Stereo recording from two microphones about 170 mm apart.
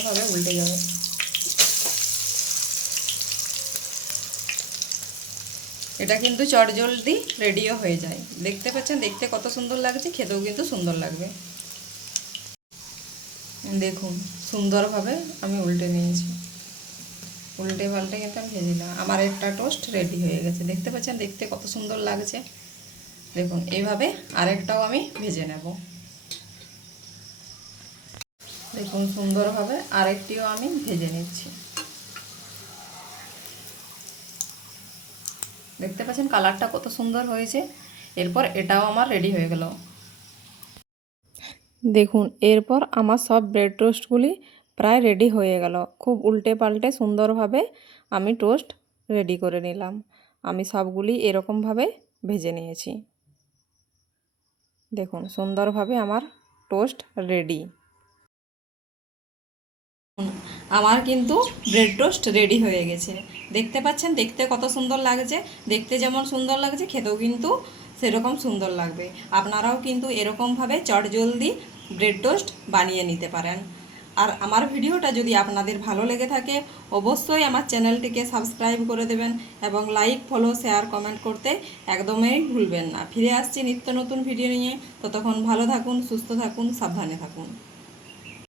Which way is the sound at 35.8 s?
50° right (ahead or behind).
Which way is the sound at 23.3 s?
55° right (ahead or behind).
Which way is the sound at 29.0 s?
55° right (ahead or behind).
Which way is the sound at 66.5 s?
35° right (ahead or behind).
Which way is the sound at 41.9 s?
40° right (ahead or behind).